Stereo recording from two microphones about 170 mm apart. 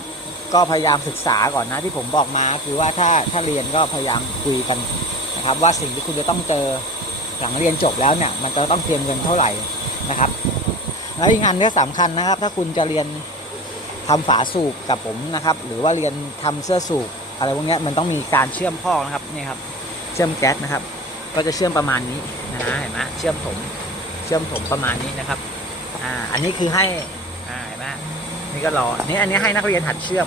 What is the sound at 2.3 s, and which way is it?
Speech, 45° left (ahead or behind).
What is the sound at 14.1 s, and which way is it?
Speech, 25° left (ahead or behind).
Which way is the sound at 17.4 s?
30° left (ahead or behind).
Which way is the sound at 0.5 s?
25° left (ahead or behind).